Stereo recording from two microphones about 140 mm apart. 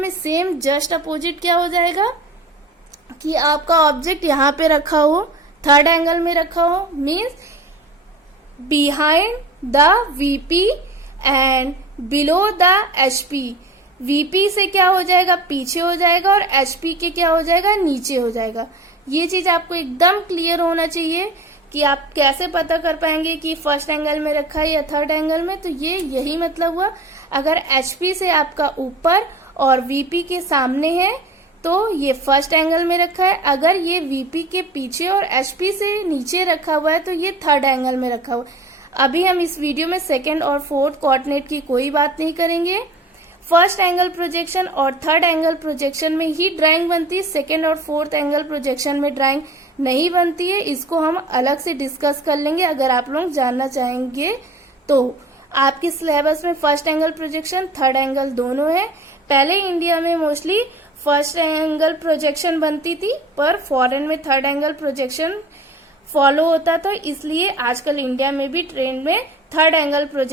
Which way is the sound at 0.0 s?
20° right (ahead or behind).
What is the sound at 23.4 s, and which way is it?
Speech, 20° right (ahead or behind).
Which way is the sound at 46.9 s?
20° right (ahead or behind).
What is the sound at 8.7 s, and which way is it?
A woman's voice, 20° right (ahead or behind).